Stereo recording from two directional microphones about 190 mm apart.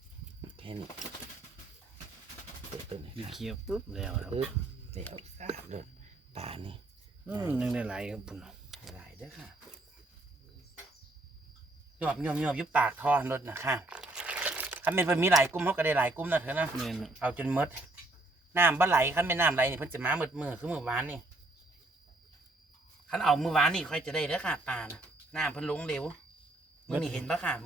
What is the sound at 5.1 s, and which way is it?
Speech, 35° right (ahead or behind).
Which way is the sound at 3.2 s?
Centre (ahead or behind).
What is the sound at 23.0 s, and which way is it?
Speech, centre (ahead or behind).